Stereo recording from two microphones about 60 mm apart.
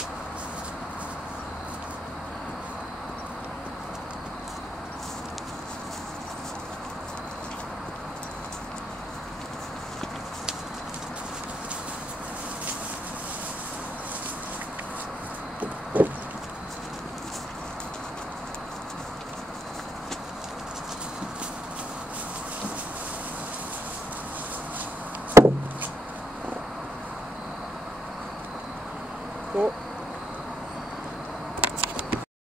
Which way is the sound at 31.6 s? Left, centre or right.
Centre.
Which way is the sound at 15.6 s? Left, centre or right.
Right.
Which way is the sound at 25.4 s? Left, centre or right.
Right.